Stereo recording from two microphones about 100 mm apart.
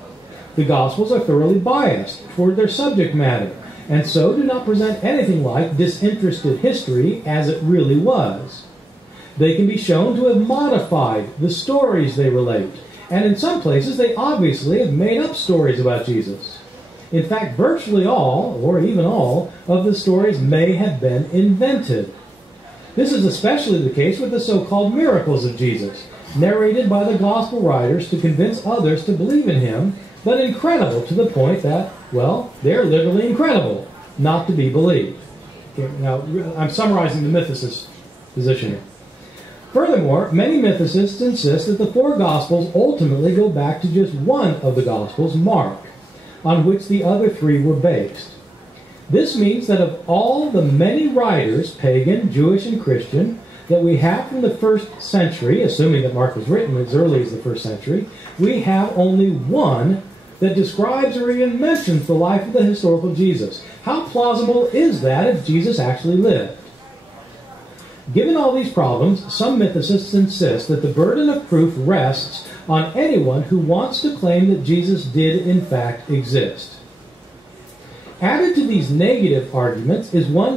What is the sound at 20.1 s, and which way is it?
Speech, 20° left (ahead or behind).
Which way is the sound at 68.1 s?
20° left (ahead or behind).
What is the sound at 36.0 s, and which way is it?
Speech, 10° left (ahead or behind).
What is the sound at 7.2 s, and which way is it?
Speech, 15° left (ahead or behind).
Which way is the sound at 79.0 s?
25° left (ahead or behind).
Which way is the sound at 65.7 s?
20° left (ahead or behind).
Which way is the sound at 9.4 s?
20° left (ahead or behind).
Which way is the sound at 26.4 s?
20° left (ahead or behind).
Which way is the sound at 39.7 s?
15° left (ahead or behind).